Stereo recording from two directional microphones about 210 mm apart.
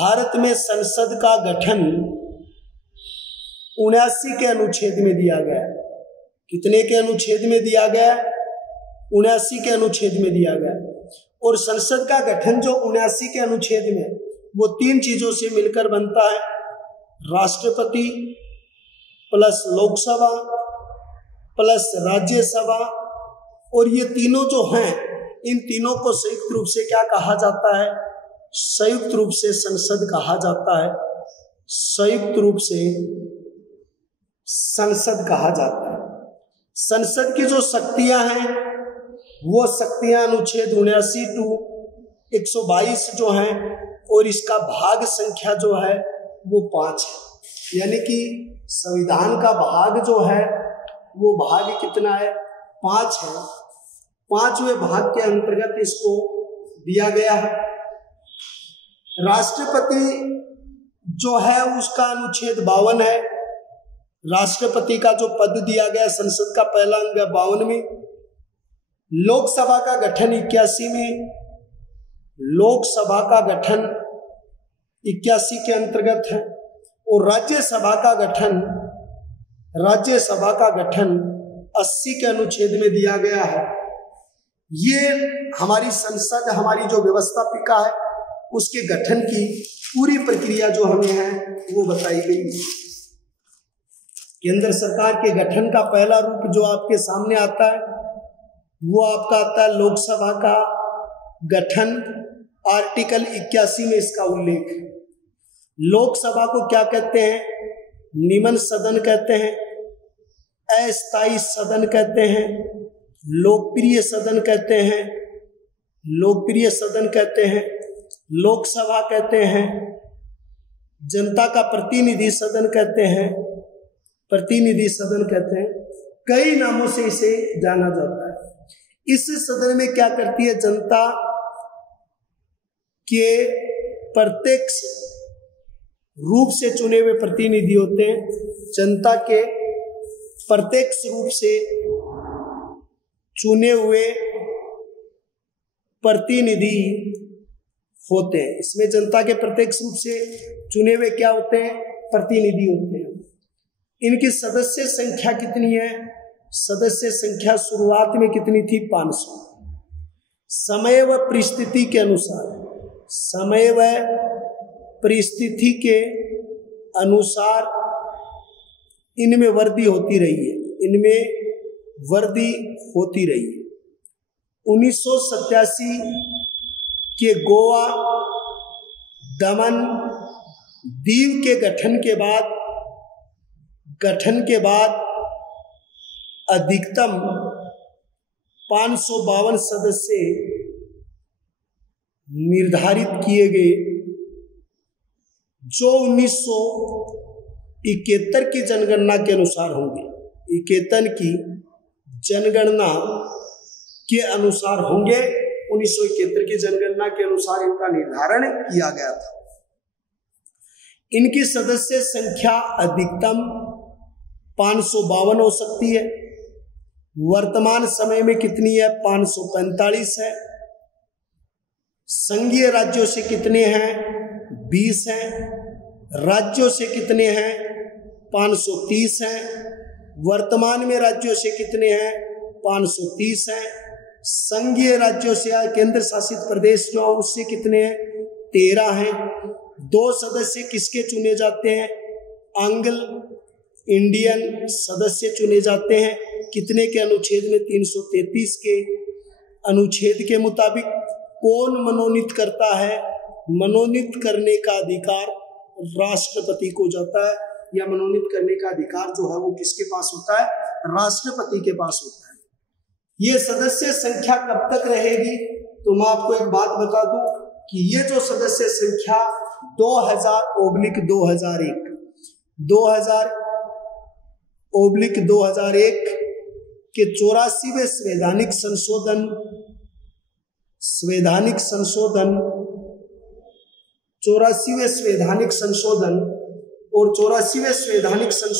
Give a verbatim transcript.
भारत में संसद का गठन उन्यासी के अनुच्छेद में दिया गया। कितने के अनुच्छेद में दिया गया? उन्यासी के अनुच्छेद में दिया गया। और संसद का गठन जो उन्यासी के अनुच्छेद में, वो तीन चीजों से मिलकर बनता है, राष्ट्रपति प्लस लोकसभा प्लस राज्यसभा। और ये तीनों जो हैं, इन तीनों को संयुक्त रूप से क्या कहा जाता है? संयुक्त रूप से संसद कहा जाता है। संयुक्त रूप से संसद कहा जाता है। संसद की जो शक्तियां हैं, वो शक्तियां अनुच्छेद उन्यासी टू एक सौ बाईस जो हैं, और इसका भाग संख्या जो है वो पांच है। यानी कि संविधान का भाग जो है वो भाग कितना है? पांच है। पांचवें भाग के अंतर्गत इसको दिया गया है। राष्ट्रपति जो है उसका अनुच्छेद बावन है। राष्ट्रपति का जो पद दिया गया संसद का पहला अंग है बावन में। लोकसभा का गठन इक्यासी में, लोकसभा का गठन इक्यासी के अंतर्गत है। और राज्यसभा का गठन राज्यसभा का गठन अस्सी के अनुच्छेद में दिया गया है। ये हमारी संसद, हमारी जो व्यवस्थापिका है, उसके गठन की पूरी प्रक्रिया जो हमें है वो बताई गई है। केंद्र सरकार के गठन का पहला रूप जो आपके सामने आता है वो आपका आता है लोकसभा का गठन। आर्टिकल इक्यासी में इसका उल्लेख है। लोकसभा को क्या कहते हैं? निमन सदन कहते हैं, अस्थायी सदन कहते हैं, लोकप्रिय सदन कहते हैं, लोकप्रिय सदन कहते हैं, लोकसभा कहते हैं, जनता का प्रतिनिधि सदन कहते हैं, प्रतिनिधि सदन कहते हैं, कई नामों से इसे जाना जाता है। इस सदन में क्या करती है? जनता के प्रत्यक्ष रूप से चुने हुए प्रतिनिधि होते हैं। जनता के प्रत्यक्ष रूप से चुने हुए प्रतिनिधि होते हैं। इसमें जनता के प्रत्यक्ष रूप से चुने हुए क्या होते हैं? प्रतिनिधि होते हैं। इनकी सदस्य संख्या कितनी है? सदस्य संख्या शुरुआत में कितनी थी? पाँच सौ। समय व परिस्थिति के अनुसार समय व परिस्थिति के अनुसार इनमें वृद्धि होती रही है इनमें वृद्धि होती रही है। उन्नीस सौ सत्तासी के गोवा, दमन, दीव के गठन के बाद गठन के बाद अधिकतम पाँच सौ बावन सदस्य निर्धारित किए गए, जो उन्नीस सौ इकहत्तर की जनगणना के अनुसार होंगे। इकहत्तर की जनगणना के अनुसार होंगे। उन्नीस सौ इकहत्तर की जनगणना के अनुसार इनका निर्धारण किया गया था। इनकी सदस्य संख्या अधिकतम पाँच सौ बावन हो सकती है। वर्तमान समय में कितनी है? पाँच सौ पैंतालीस है। संघीय राज्यों से कितने हैं? बीस हैं। राज्यों से कितने हैं? पाँच सौ तीस हैं। वर्तमान में राज्यों से कितने हैं? पाँच सौ तीस हैं। संघीय राज्यों से या केंद्र शासित प्रदेश जो उससे कितने हैं? तेरह हैं। दो सदस्य किसके चुने जाते हैं? एंग्लो इंडियन सदस्य चुने जाते हैं। कितने के अनुच्छेद में? तीन सौ तैंतीस के अनुच्छेद के मुताबिक। कौन मनोनीत करता है? मनोनीत करने का अधिकार राष्ट्रपति को जाता है, या मनोनीत करने का अधिकार जो है वो किसके पास होता है? राष्ट्रपति के पास होता है। ये सदस्य संख्या कब तक रहेगी? तो मैं आपको एक बात बता दूं कि ये जो सदस्य संख्या दो हजार ओब्लिक दो हजार एक दो हजार ओब्लिक दो हजार एक के चौरासीवें संवैधानिक संशोधन संवैधानिक संशोधन चौरासीवें संवैधानिक संशोधन और चौरासीवें संवैधानिक संशोधन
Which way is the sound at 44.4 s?
30° left (ahead or behind).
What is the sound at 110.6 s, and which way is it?
A woman's voice, 40° left (ahead or behind).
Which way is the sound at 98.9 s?
45° left (ahead or behind).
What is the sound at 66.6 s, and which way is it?
A man's voice, 30° left (ahead or behind).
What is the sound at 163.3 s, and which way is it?
Speech, 45° left (ahead or behind).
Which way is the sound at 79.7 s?
30° left (ahead or behind).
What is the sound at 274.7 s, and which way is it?
A man's voice, 45° left (ahead or behind).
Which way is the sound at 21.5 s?
30° left (ahead or behind).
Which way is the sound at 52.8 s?
30° left (ahead or behind).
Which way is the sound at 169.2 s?
45° left (ahead or behind).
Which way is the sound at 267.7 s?
25° left (ahead or behind).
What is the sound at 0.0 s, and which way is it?
Speech, 30° left (ahead or behind).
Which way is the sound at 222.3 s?
45° left (ahead or behind).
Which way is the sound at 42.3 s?
30° left (ahead or behind).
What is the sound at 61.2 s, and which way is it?
A man's voice, 30° left (ahead or behind).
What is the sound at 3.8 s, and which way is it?
A man's voice, 30° left (ahead or behind).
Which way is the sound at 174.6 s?
45° left (ahead or behind).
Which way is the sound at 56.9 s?
25° left (ahead or behind).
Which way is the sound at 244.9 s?
40° left (ahead or behind).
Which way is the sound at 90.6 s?
25° left (ahead or behind).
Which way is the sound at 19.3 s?
30° left (ahead or behind).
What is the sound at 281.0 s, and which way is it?
Speech, 40° left (ahead or behind).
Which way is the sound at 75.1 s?
30° left (ahead or behind).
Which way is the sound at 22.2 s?
30° left (ahead or behind).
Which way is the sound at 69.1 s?
35° left (ahead or behind).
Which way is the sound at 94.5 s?
35° left (ahead or behind).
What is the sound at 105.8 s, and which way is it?
A man's voice, 40° left (ahead or behind).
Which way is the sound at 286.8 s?
25° left (ahead or behind).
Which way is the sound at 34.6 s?
30° left (ahead or behind).